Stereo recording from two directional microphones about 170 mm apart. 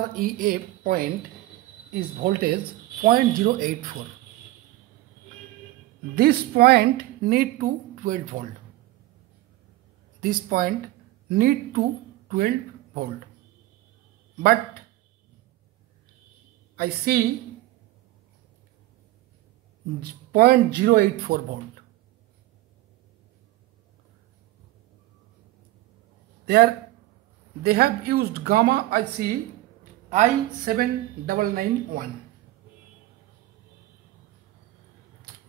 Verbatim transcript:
E A point is voltage zero point zero eight four. This point need to twelve volt. This point need to twelve volt. But I see zero point zero eight four volt. They are they have used gamma I C I seven nine nine one.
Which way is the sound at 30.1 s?
50° right (ahead or behind).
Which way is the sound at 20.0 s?
70° right (ahead or behind).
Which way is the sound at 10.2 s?
60° right (ahead or behind).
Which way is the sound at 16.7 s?
65° right (ahead or behind).